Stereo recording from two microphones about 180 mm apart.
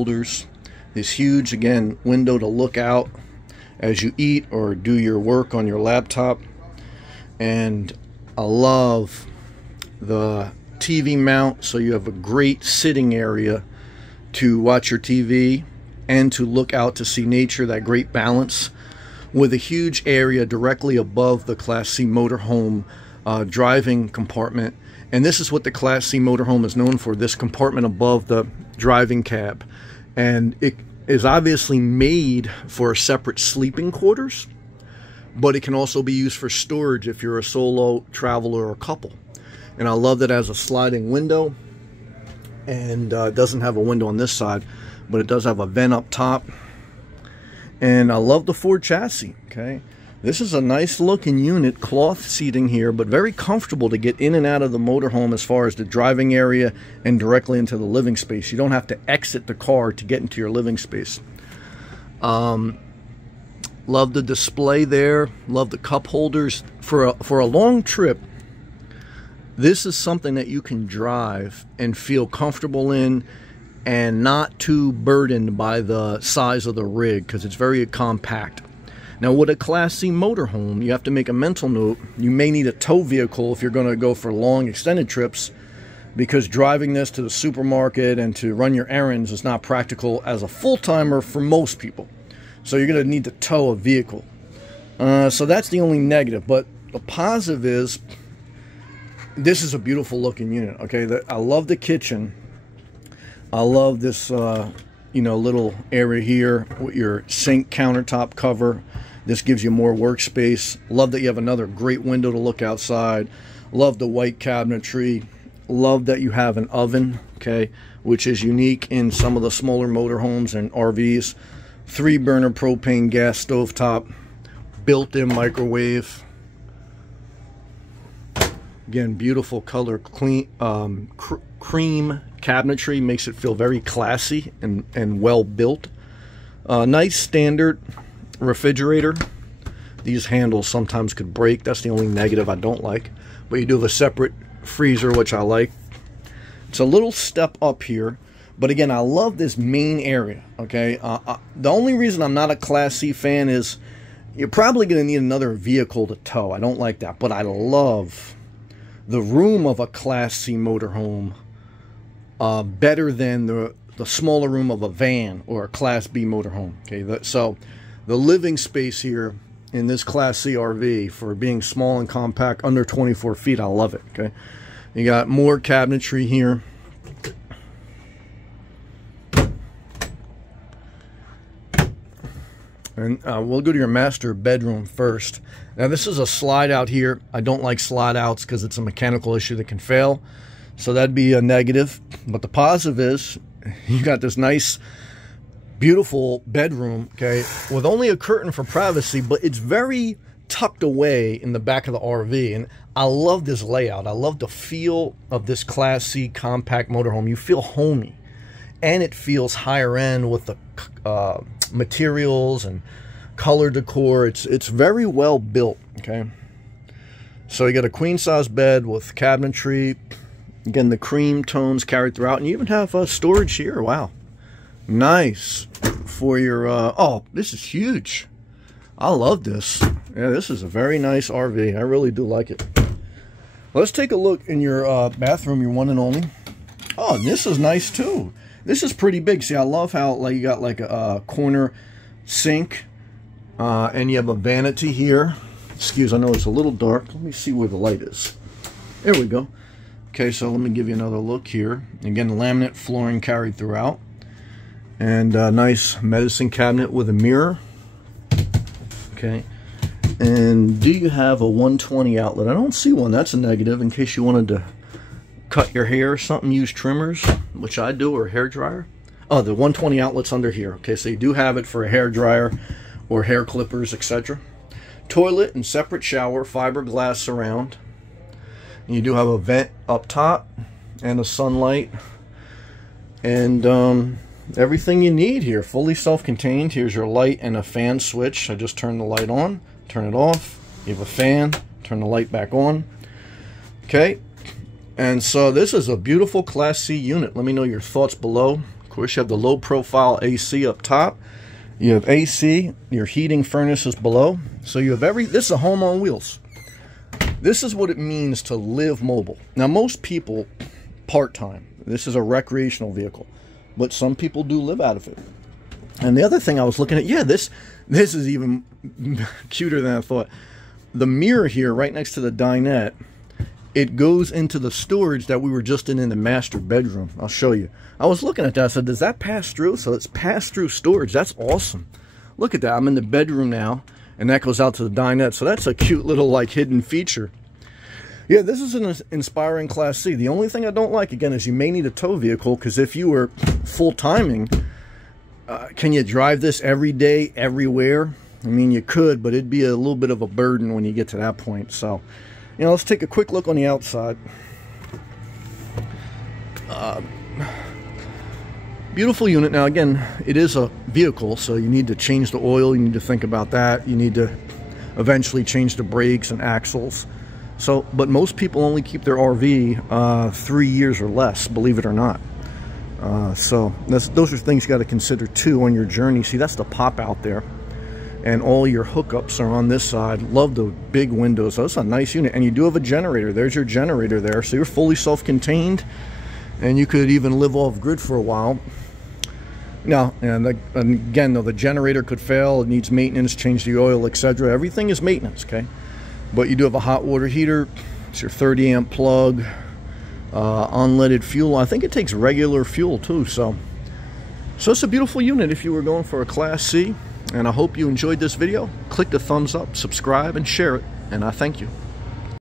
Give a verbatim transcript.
This huge, again, window to look out as you eat or do your work on your laptop. And I love the T V mount, so you have a great sitting area to watch your T V and to look out to see nature, that great balance, with a huge area directly above the Class C motorhome uh, driving compartment. And this is what the Class C motorhome is known for, this compartment above the driving cab. And it is obviously made for separate sleeping quarters, but it can also be used for storage if you're a solo traveler or a couple. And I love that it has a sliding window, and uh, it doesn't have a window on this side, but it does have a vent up top. And I love the Ford chassis, okay? This is a nice looking unit, cloth seating here, but very comfortable to get in and out of the motorhome as far as the driving area and directly into the living space. You don't have to exit the car to get into your living space. Um, love the display there. Love the cup holders. For a, for a long trip, this is something that you can drive and feel comfortable in and not too burdened by the size of the rig, because it's very compact. Now, with a Class C motorhome, you have to make a mental note. You may need a tow vehicle if you're going to go for long, extended trips, because driving this to the supermarket and to run your errands is not practical as a full-timer for most people. So you're going to need to tow a vehicle. Uh, so that's the only negative. But the positive is, this is a beautiful-looking unit. Okay, the, I love the kitchen. I love this, uh, you know, little area here with your sink countertop cover. This gives you more workspace. Love that you have another great window to look outside. Love the white cabinetry. Love that you have an oven, okay, which is unique in some of the smaller motorhomes and R Vs. Three burner propane gas stovetop. Built-in microwave. Again, beautiful color, clean, um, cr cream cabinetry. Makes it feel very classy and, and well built. Uh, nice standard refrigerator. These handles sometimes could break. That's the only negative I don't like. But you do have a separate freezer, which I like. It's a little step up here. But again, I love this main area. Okay, uh, uh, the only reason I'm not a Class C fan is you're probably going to need another vehicle to tow. I don't like that. But I love the room of a Class C motorhome uh, better than the, the smaller room of a van or a Class B motorhome. Okay, the, so the living space here in this Class C R V, for being small and compact, under twenty-four feet, I love it. Okay, you got more cabinetry here. And uh, we'll go to your master bedroom first. Now, this is a slide out here. I don't like slide outs because it's a mechanical issue that can fail. So that'd be a negative. But the positive is you got this nice, beautiful bedroom, okay, with only a curtain for privacy, but it's very tucked away in the back of the R V. And I love this layout. I love the feel of this Class C compact motorhome. You feel homey. And it feels higher end with the uh, materials and color decor. It's it's very well built. Okay, so you got a queen size bed with cabinetry. Again, the cream tones carried throughout, and you even have uh, storage here. Wow. Nice for your, uh, oh, this is huge. I love this. Yeah, this is a very nice R V. I really do like it. Let's take a look in your uh, bathroom, your one and only. Oh, this is nice too. This is pretty big. See, I love how like you got like a, a corner sink, uh, and you have a vanity here. Excuse, I know it's a little dark. Let me see where the light is. There we go. Okay, so let me give you another look here. Again, laminate flooring carried throughout. And a nice medicine cabinet with a mirror. Okay. And do you have a one twenty outlet? I don't see one. That's a negative in case you wanted to cut your hair or something, use trimmers, which I do, or a hair dryer. Oh, the one twenty outlet's under here. Okay, so you do have it for a hair dryer or hair clippers, et cetera. Toilet and separate shower, fiberglass surround. And you do have a vent up top and a sunlight. And um, everything you need here, fully self-contained. Here's your light and a fan switch. I just turn the light on, turn it off. You have a fan, turn the light back on. Okay, and so this is a beautiful Class C unit. Let me know your thoughts below. Of course, you have the low profile A C up top. You have A C, your heating furnace is below. So you have every, this is a home on wheels. This is what it means to live mobile. Now, most people part-time. This is a recreational vehicle, but some people do live out of it. And the other thing I was looking at, yeah, this this is even cuter than I thought. The mirror here, right next to the dinette, it goes into the storage that we were just in in the master bedroom. I'll show you. I was looking at that. I said, does that pass through? So it's pass-through storage. That's awesome. Look at that. I'm in the bedroom now, and that goes out to the dinette. So that's a cute little, like, hidden feature. Yeah, this is an inspiring Class C. The only thing I don't like, again, is you may need a tow vehicle, because if you were full-timing, uh, can you drive this every day, everywhere? I mean, you could, but it'd be a little bit of a burden when you get to that point. So, you know, let's take a quick look on the outside. Uh, beautiful unit. Now, again, it is a vehicle, so you need to change the oil. You need to think about that. You need to eventually change the brakes and axles. So, but most people only keep their R V uh, three years or less, believe it or not. Uh, so that's, those are things you got to consider too on your journey. See, that's the pop out there, and all your hookups are on this side. Love the big windows. So that's a nice unit, and you do have a generator. There's your generator there, so you're fully self-contained, and you could even live off grid for a while. Now, and, the, and again, though, the generator could fail. It needs maintenance, change the oil, et cetera. Everything is maintenance, okay? But you do have a hot water heater. It's your thirty amp plug, uh, unleaded fuel. I think it takes regular fuel too. So, so it's a beautiful unit if you were going for a Class C. And I hope you enjoyed this video. Click the thumbs up, subscribe, and share it. And I thank you.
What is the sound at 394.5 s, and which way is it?
Speech, 5° left (ahead or behind).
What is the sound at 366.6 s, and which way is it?
Speech, 10° left (ahead or behind).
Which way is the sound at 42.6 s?
35° right (ahead or behind).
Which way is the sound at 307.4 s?
5° left (ahead or behind).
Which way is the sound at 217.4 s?
Centre (ahead or behind).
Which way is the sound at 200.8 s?
10° right (ahead or behind).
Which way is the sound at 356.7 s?
Centre (ahead or behind).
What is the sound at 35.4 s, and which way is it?
Speech, centre (ahead or behind).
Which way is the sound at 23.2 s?
Centre (ahead or behind).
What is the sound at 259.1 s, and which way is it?
Music, 10° left (ahead or behind).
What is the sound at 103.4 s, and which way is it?
Speech, 10° left (ahead or behind).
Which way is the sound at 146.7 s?
Centre (ahead or behind).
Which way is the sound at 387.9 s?
20° left (ahead or behind).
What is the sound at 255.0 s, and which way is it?
Speech, 10° left (ahead or behind).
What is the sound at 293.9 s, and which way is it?
Speech, centre (ahead or behind).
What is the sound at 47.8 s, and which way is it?
Speech, 10° left (ahead or behind).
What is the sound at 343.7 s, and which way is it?
Speech, 15° left (ahead or behind).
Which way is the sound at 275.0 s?
Centre (ahead or behind).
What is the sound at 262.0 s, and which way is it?
Speech, 10° left (ahead or behind).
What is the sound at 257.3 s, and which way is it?
Speech, 20° left (ahead or behind).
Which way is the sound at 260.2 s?
20° left (ahead or behind).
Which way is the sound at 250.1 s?
Centre (ahead or behind).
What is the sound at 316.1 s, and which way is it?
Speech, 20° left (ahead or behind).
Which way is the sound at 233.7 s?
10° right (ahead or behind).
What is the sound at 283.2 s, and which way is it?
Speech, 5° left (ahead or behind).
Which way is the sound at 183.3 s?
10° left (ahead or behind).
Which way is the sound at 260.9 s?
35° left (ahead or behind).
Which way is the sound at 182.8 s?
10° left (ahead or behind).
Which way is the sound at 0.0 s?
Centre (ahead or behind).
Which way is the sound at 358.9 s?
Centre (ahead or behind).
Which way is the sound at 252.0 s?
Centre (ahead or behind).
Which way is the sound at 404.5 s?
5° left (ahead or behind).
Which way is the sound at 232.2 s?
25° right (ahead or behind).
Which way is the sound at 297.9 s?
5° left (ahead or behind).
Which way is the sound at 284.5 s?
15° left (ahead or behind).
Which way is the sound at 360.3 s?
Centre (ahead or behind).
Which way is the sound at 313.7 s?
30° left (ahead or behind).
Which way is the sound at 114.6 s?
Centre (ahead or behind).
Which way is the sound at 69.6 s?
Centre (ahead or behind).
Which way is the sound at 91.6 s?
Centre (ahead or behind).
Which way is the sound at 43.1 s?
15° right (ahead or behind).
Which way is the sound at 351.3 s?
15° left (ahead or behind).